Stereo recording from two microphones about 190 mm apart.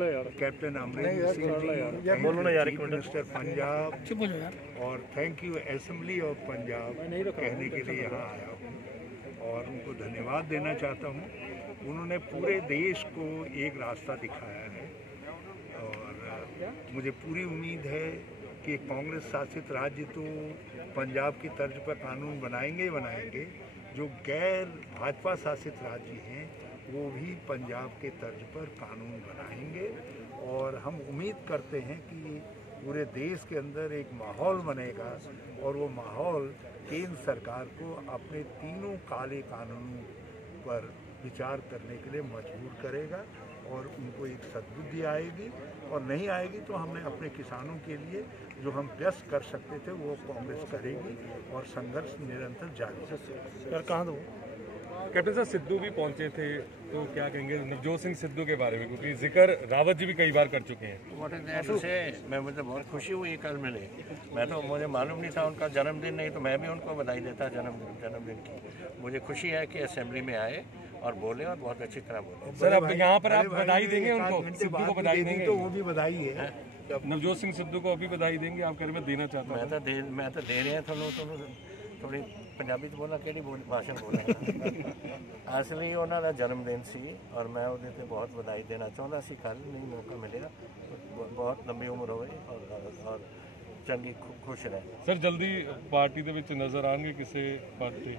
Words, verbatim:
Captain Amarinder Singh ji, minister Punjab, और thank you assembly of Punjab कहने के लिए यहाँ आया हूँ और उनको धन्यवाद देना चाहता हूँ। उन्होंने पूरे देश को एक रास्ता दिखाया है और मुझे पूरी उम्मीद है कि कांग्रेस शासित राज्य तो पंजाब की तर्ज पर कानून बनाएंगे बनाएंगे, जो गैर भाजपा शासित राज्य हैं वो भी पंजाब के तर्ज पर कानून बनाएंगे और हम उम्मीद करते हैं कि पूरे देश के अंदर एक माहौल बनेगा और वो माहौल केंद्र सरकार को अपने तीनों काले कानूनों पर विचार करने के लिए मजबूर करेगा और उनको एक सद्बुद्धि आएगी, और नहीं आएगी तो हमने अपने किसानों के लिए जो हम बेस्ट कर सकते थे वो कांग्रेस करेगी और संघर्ष निरंतर जारी रहेगा। सर कहाँ दो कैप्टन साहब सिद्धू भी पहुंचे थे, तो क्या कहेंगे नवजोत सिंह सिद्धू के बारे में, क्योंकि जिक्र रावत जी भी कई बार कर चुके हैं। से मैं मुझे बहुत खुशी हुई कल मिले, मैं तो मुझे मालूम नहीं था उनका जन्मदिन, नहीं तो मैं भी उनको बधाई देता जन्मदिन जन्मदिन की। मुझे खुशी है कि असेंबली में आए और बोले और बहुत अच्छी तरह बोले। सर अब यहाँ पर आप बधाई देंगे उनको, सिद्धू को बधाई देंगे? तो वो भी बधाई है, नवजोत सिंह सिद्धू को अभी बधाई देंगे? आप कह रहे देना चाहता हूँ। मैं तो दे मैं तो दे रहे हैं थोड़ा थोड़ी पंजाबी तो बोला कि भाषा बोला असली उन्होंने जन्मदिन सी और मैं वो बहुत बधाई देना चाहता सी, कल नहीं मौका मिलेगा। बहुत लंबी उम्र होवे और, और चंगी खुश रहे। सर जल्दी पार्टी के विच नजर आएंगे किसी पार्टी?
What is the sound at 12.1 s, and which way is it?
A man's voice, 5° left (ahead or behind).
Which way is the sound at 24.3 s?
15° left (ahead or behind).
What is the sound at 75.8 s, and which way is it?
A man's voice, 20° left (ahead or behind).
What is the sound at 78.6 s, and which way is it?
Speech, 45° right (ahead or behind).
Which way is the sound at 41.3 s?
10° left (ahead or behind).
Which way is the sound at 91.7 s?
20° right (ahead or behind).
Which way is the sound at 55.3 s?
90° right.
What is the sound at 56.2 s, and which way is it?
Speech, 60° right (ahead or behind).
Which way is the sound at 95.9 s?
50° right (ahead or behind).